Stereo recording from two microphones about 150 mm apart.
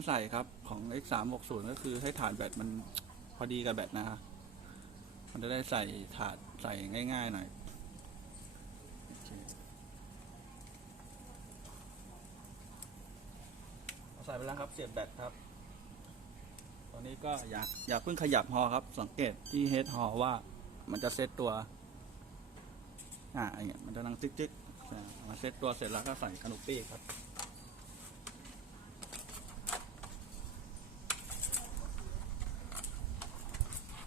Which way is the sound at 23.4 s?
20° right (ahead or behind).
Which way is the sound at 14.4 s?
30° right (ahead or behind).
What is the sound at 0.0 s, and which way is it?
Speech, 45° right (ahead or behind).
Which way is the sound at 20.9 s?
25° right (ahead or behind).